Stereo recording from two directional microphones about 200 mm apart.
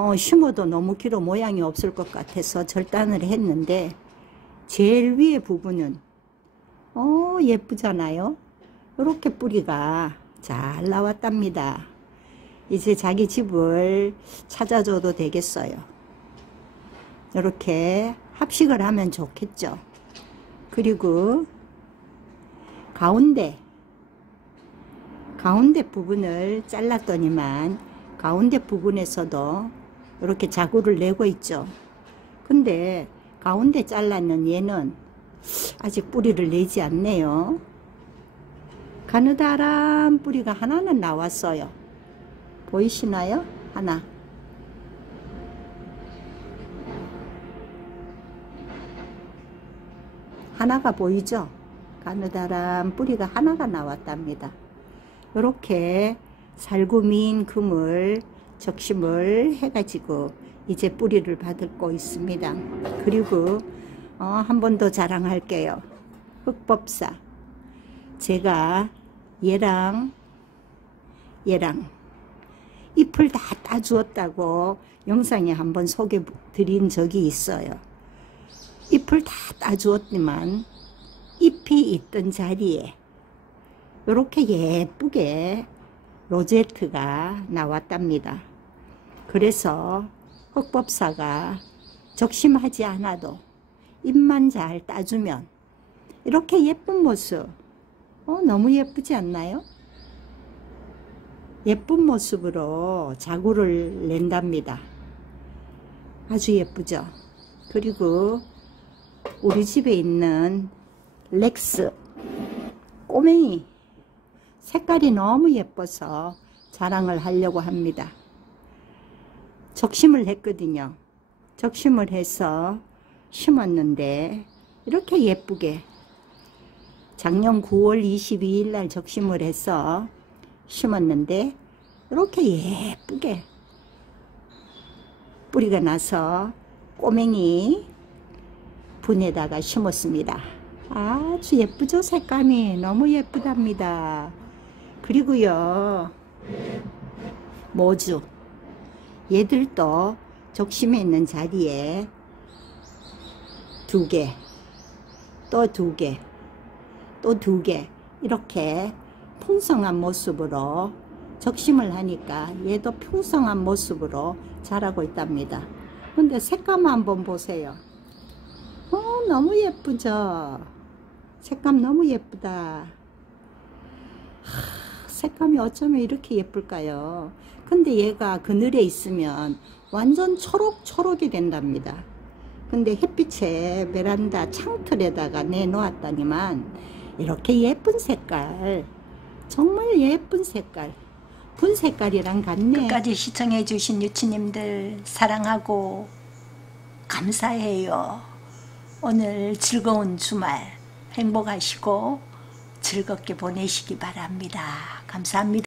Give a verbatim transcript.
어, 심어도 너무 길어 모양이 없을 것 같아서 절단을 했는데 제일 위에 부분은 어 예쁘잖아요. 이렇게 뿌리가 잘 나왔답니다. 이제 자기 집을 찾아줘도 되겠어요. 이렇게 합식을 하면 좋겠죠. 그리고 가운데 가운데 부분을 잘랐더니만 가운데 부분에서도 이렇게 자구를 내고 있죠. 근데 가운데 잘랐는 얘는 아직 뿌리를 내지 않네요. 가느다란 뿌리가 하나는 나왔어요. 보이시나요? 하나. 하나가 보이죠? 가느다란 뿌리가 하나가 나왔답니다. 이렇게 살구민 금을 적심을 해가지고 이제 뿌리를 받고 있습니다. 그리고 어, 한 번 더 자랑할게요. 흑법사. 제가 얘랑 얘랑 잎을 다 따주었다고 영상에 한번 소개 드린 적이 있어요. 잎을 다 따주었지만 잎이 있던 자리에 이렇게 예쁘게 로제트가 나왔답니다. 그래서 흑법사가 적심하지 않아도 잎만 잘 따주면 이렇게 예쁜 모습, 어, 너무 예쁘지 않나요? 예쁜 모습으로 자구를 낸답니다. 아주 예쁘죠? 그리고 우리 집에 있는 렉스 꼬맹이 색깔이 너무 예뻐서 자랑을 하려고 합니다. 적심을 했거든요. 적심을 해서 심었는데 이렇게 예쁘게 작년 구월 이십이일 날 적심을 해서 심었는데 이렇게 예쁘게 뿌리가 나서 꼬맹이 분에다가 심었습니다. 아주 예쁘죠? 색감이 너무 예쁘답니다. 그리고요 모주 얘들도 적심에 있는 자리에 두 개, 또 두 개, 또 두 개 이렇게 풍성한 모습으로 적심을 하니까 얘도 풍성한 모습으로 자라고 있답니다. 근데 색감 한번 보세요. 어, 너무 예쁘죠? 색감 너무 예쁘다. 하, 색감이 어쩌면 이렇게 예쁠까요? 근데 얘가 그늘에 있으면 완전 초록초록이 된답니다. 근데 햇빛에 베란다 창틀에다가 내놓았더니만 이렇게 예쁜 색깔, 정말 예쁜 색깔, 분 색깔이랑 같네. 끝까지 시청해 주신 유치님들 사랑하고 감사해요. 오늘 즐거운 주말 행복하시고 즐겁게 보내시기 바랍니다. 감사합니다.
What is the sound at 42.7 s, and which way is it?
A woman's voice, 25° right (ahead or behind).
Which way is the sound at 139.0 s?
25° right (ahead or behind).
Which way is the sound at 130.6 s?
25° right (ahead or behind).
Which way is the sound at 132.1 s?
35° right (ahead or behind).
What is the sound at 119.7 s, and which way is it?
A woman's voice, 35° right (ahead or behind).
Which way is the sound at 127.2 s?
40° right (ahead or behind).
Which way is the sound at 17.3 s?
35° right (ahead or behind).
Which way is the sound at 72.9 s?
40° right (ahead or behind).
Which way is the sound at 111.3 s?
15° right (ahead or behind).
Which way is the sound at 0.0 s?
45° right (ahead or behind).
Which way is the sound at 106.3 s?
40° right (ahead or behind).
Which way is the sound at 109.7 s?
45° right (ahead or behind).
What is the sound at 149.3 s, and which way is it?
A woman's voice, 45° right (ahead or behind).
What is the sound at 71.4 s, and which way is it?
Speech, 40° right (ahead or behind).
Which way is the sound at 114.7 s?
25° right (ahead or behind).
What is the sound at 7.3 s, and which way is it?
Speech, 35° right (ahead or behind).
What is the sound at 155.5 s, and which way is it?
A woman's voice, 35° right (ahead or behind).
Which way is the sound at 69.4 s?
40° right (ahead or behind).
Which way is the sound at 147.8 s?
45° right (ahead or behind).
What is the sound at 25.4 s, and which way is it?
A woman's voice, 40° right (ahead or behind).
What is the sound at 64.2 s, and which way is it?
A woman's voice, 40° right (ahead or behind).